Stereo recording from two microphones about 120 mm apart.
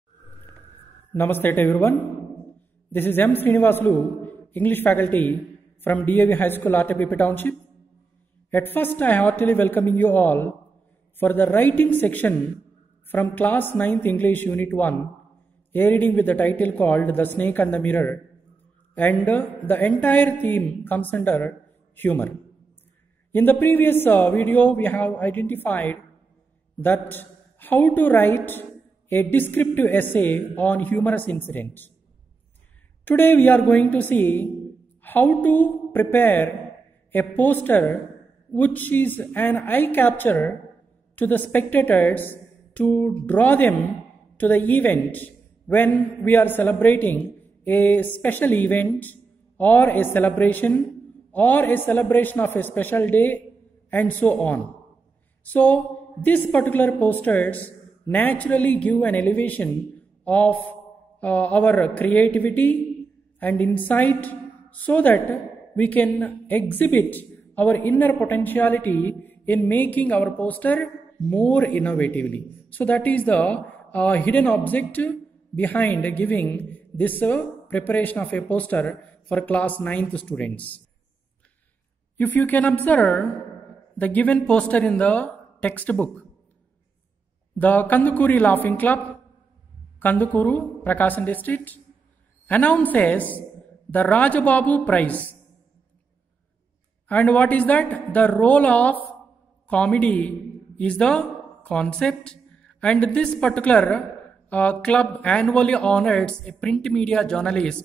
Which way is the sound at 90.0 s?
15° left (ahead or behind).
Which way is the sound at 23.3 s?
15° left (ahead or behind).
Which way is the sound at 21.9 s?
15° left (ahead or behind).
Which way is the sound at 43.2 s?
15° left (ahead or behind).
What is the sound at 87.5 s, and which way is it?
Speech, 15° left (ahead or behind).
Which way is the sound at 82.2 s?
15° left (ahead or behind).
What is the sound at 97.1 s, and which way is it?
A woman's voice, 15° left (ahead or behind).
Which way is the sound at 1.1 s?
15° left (ahead or behind).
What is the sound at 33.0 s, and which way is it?
A woman's voice, 15° left (ahead or behind).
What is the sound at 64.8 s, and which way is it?
A man's voice, 15° left (ahead or behind).